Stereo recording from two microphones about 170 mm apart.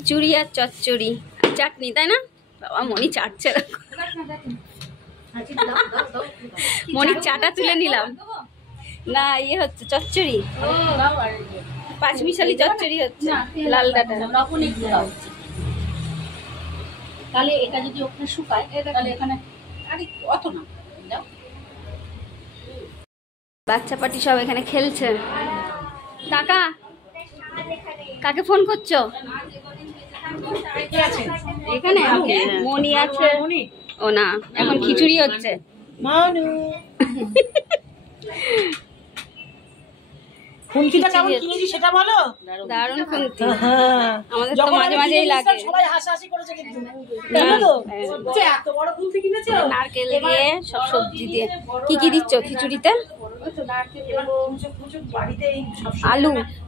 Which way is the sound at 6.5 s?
10° left (ahead or behind).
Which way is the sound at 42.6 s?
10° left (ahead or behind).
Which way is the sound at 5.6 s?
30° left (ahead or behind).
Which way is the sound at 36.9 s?
10° left (ahead or behind).